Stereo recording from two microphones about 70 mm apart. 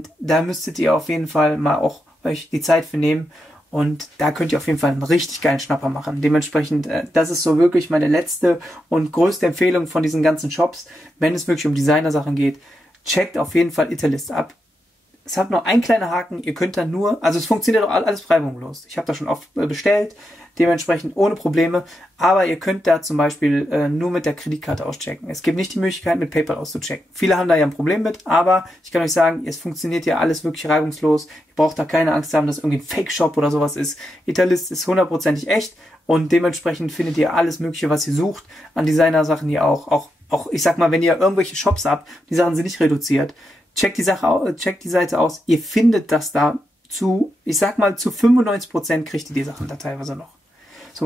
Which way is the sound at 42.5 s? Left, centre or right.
Centre.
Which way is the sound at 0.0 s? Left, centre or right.
Centre.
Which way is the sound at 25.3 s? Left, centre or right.
Centre.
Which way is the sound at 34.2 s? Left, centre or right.
Centre.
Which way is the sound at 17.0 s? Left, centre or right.
Centre.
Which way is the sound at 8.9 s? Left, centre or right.
Centre.